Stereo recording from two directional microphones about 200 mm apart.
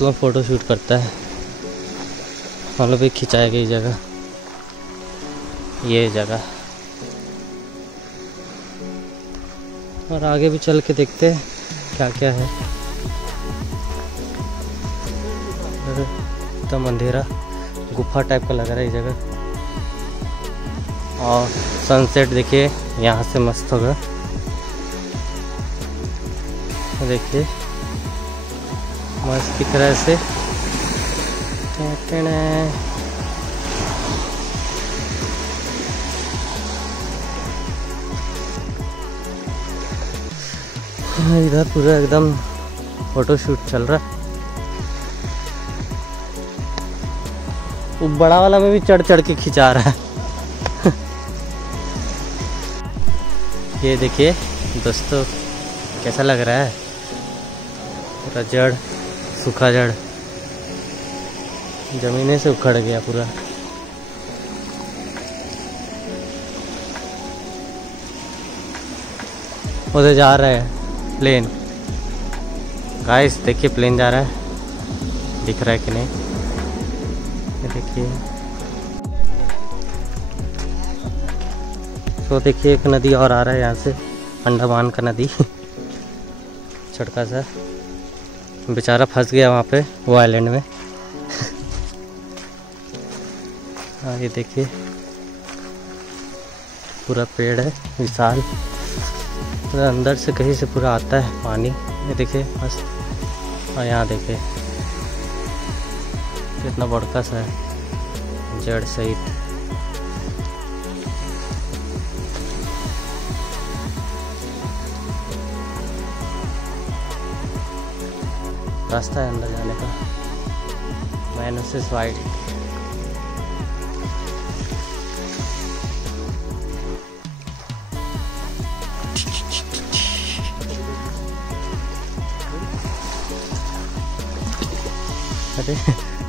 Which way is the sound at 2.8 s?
30° right (ahead or behind).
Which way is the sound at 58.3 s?
10° left (ahead or behind).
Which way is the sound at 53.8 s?
5° right (ahead or behind).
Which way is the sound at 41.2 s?
15° right (ahead or behind).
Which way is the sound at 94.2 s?
5° right (ahead or behind).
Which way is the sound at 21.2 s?
5° right (ahead or behind).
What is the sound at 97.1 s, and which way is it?
Speech, 20° right (ahead or behind).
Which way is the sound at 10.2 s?
30° right (ahead or behind).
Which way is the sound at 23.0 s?
5° right (ahead or behind).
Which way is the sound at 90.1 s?
25° right (ahead or behind).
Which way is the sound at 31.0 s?
55° left (ahead or behind).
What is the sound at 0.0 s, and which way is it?
Speech, 30° right (ahead or behind).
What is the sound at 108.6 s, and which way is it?
Speech, 5° left (ahead or behind).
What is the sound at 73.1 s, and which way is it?
Speech, centre (ahead or behind).